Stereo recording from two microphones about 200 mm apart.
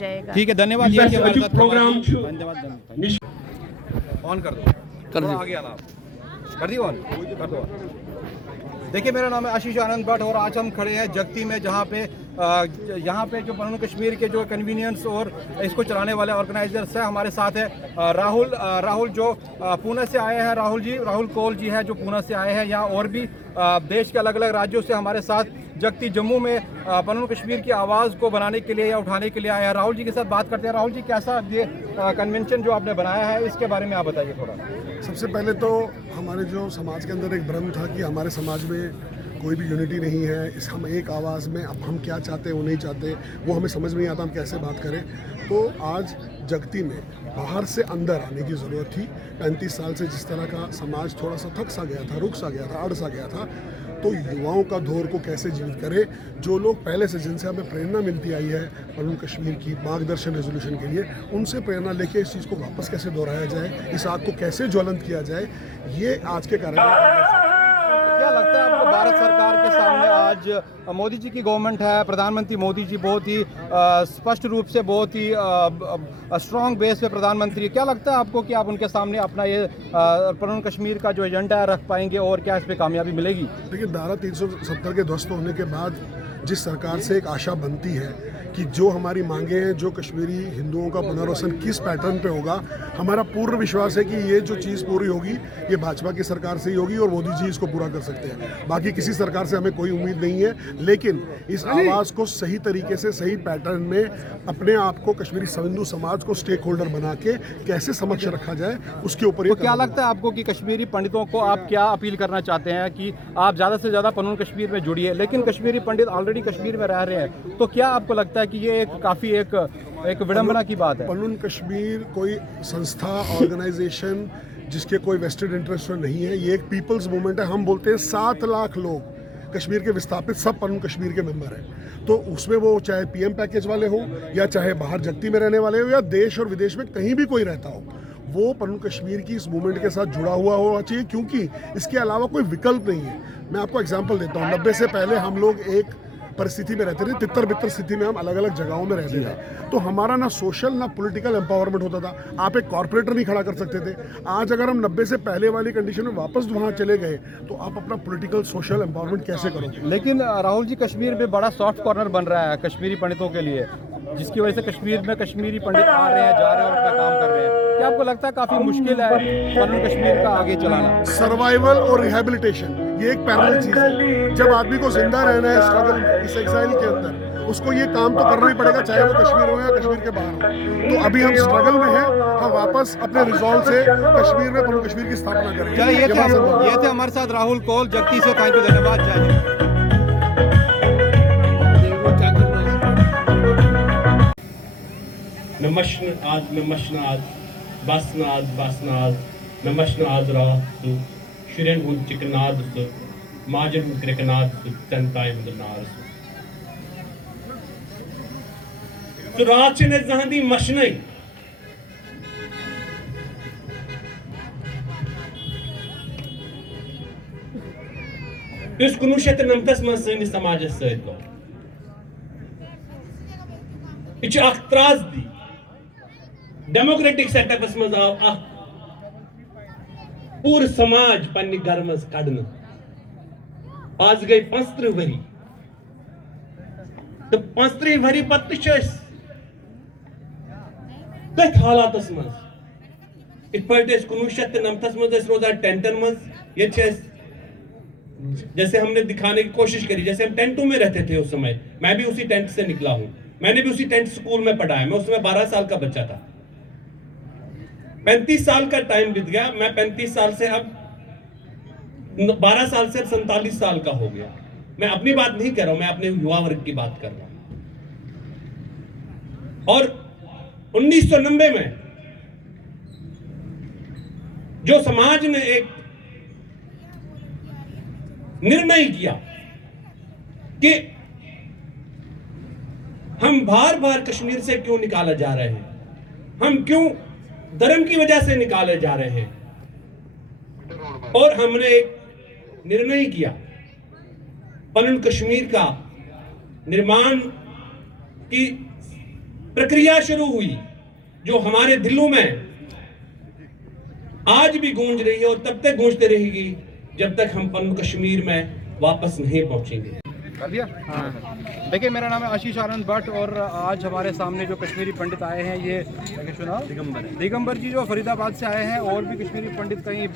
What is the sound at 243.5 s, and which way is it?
A man's voice, 35° right (ahead or behind).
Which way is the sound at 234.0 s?
55° left (ahead or behind).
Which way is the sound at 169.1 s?
40° left (ahead or behind).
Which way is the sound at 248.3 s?
40° right (ahead or behind).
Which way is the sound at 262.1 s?
35° right (ahead or behind).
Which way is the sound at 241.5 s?
45° right (ahead or behind).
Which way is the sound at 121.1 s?
10° right (ahead or behind).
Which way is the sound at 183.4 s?
20° left (ahead or behind).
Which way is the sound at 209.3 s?
40° right (ahead or behind).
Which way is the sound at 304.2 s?
35° right (ahead or behind).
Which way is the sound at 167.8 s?
10° left (ahead or behind).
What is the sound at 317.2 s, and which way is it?
Speech, 10° left (ahead or behind).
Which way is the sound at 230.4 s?
55° left (ahead or behind).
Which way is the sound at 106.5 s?
Centre (ahead or behind).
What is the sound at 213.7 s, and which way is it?
Music, 55° right (ahead or behind).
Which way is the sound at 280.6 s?
30° right (ahead or behind).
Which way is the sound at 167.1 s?
40° left (ahead or behind).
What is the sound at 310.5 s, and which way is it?
Speech, 5° right (ahead or behind).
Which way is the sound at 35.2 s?
Centre (ahead or behind).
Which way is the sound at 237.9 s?
50° left (ahead or behind).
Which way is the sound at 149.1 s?
15° left (ahead or behind).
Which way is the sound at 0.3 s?
35° left (ahead or behind).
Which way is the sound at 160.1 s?
20° left (ahead or behind).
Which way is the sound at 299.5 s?
35° right (ahead or behind).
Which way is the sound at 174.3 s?
5° right (ahead or behind).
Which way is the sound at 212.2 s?
65° right (ahead or behind).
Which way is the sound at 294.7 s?
35° right (ahead or behind).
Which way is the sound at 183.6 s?
Centre (ahead or behind).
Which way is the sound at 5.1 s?
5° left (ahead or behind).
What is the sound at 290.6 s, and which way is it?
Vehicle, 20° right (ahead or behind).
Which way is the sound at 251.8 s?
40° right (ahead or behind).